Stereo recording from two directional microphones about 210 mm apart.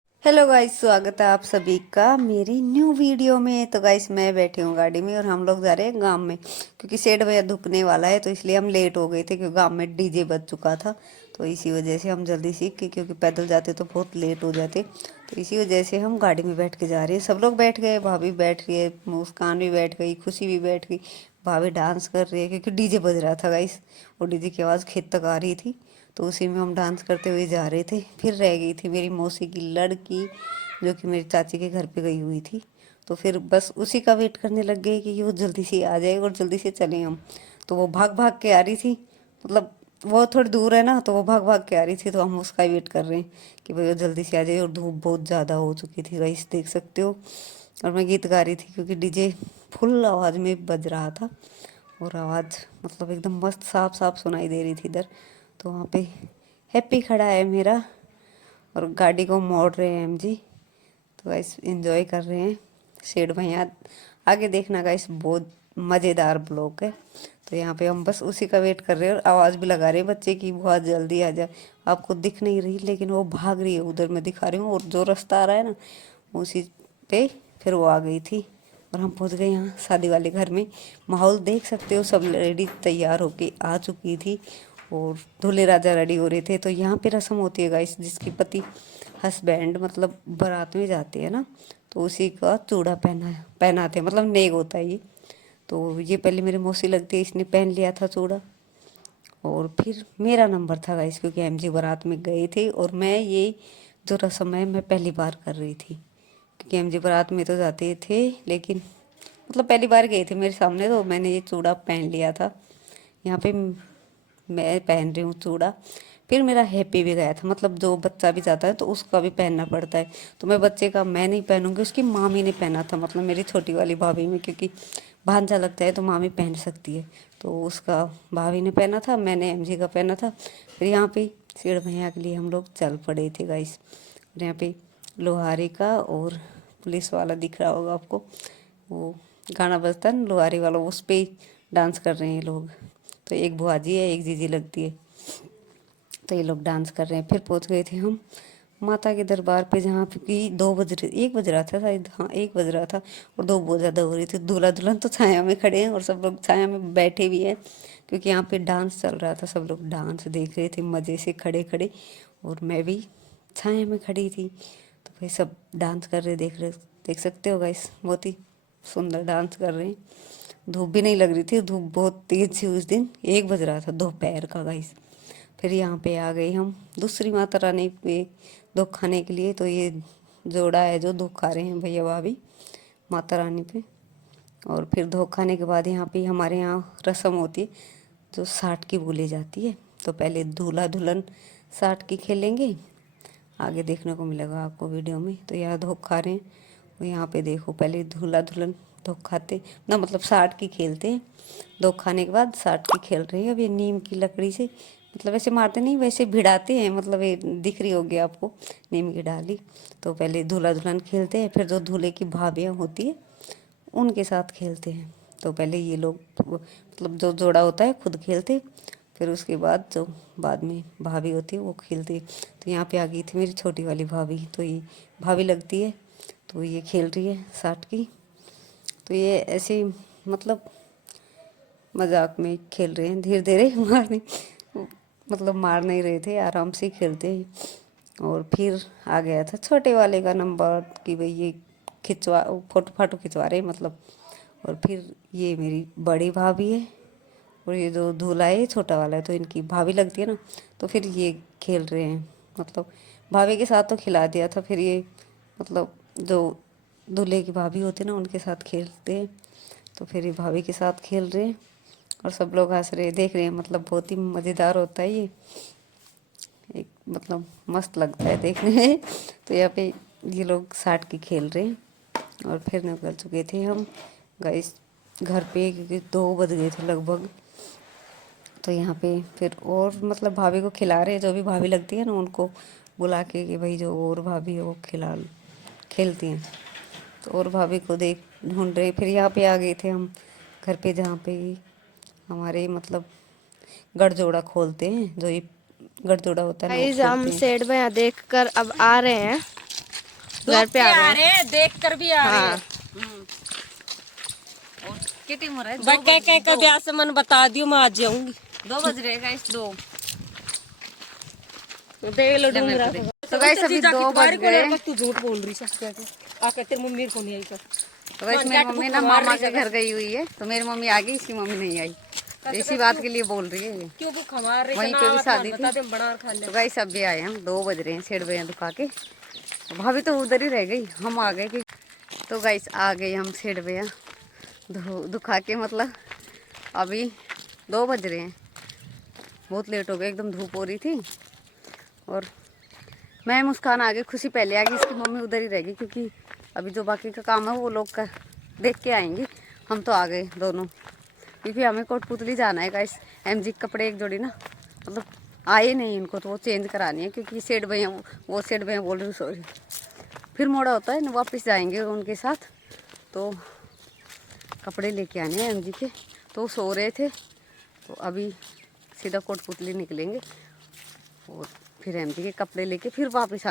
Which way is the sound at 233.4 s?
45° right (ahead or behind).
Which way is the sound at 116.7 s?
45° right (ahead or behind).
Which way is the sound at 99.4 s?
45° right (ahead or behind).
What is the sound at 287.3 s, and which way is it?
A woman's voice, 45° right (ahead or behind).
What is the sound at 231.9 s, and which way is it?
Speech, 45° right (ahead or behind).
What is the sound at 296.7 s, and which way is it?
Speech, centre (ahead or behind).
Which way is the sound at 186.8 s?
40° right (ahead or behind).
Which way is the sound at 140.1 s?
45° right (ahead or behind).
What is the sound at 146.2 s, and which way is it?
Speech, 45° right (ahead or behind).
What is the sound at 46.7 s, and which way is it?
A woman's voice, 40° right (ahead or behind).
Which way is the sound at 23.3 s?
40° right (ahead or behind).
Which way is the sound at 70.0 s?
45° right (ahead or behind).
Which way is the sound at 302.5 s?
5° left (ahead or behind).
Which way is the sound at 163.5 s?
45° right (ahead or behind).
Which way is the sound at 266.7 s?
40° right (ahead or behind).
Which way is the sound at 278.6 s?
45° right (ahead or behind).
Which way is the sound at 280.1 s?
40° right (ahead or behind).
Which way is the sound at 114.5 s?
45° right (ahead or behind).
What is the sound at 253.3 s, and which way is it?
A woman's voice, 40° right (ahead or behind).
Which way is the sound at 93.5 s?
45° right (ahead or behind).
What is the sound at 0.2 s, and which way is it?
A woman's voice, 50° right (ahead or behind).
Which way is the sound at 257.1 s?
45° right (ahead or behind).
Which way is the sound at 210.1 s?
45° right (ahead or behind).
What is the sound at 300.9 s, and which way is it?
Speech, 15° left (ahead or behind).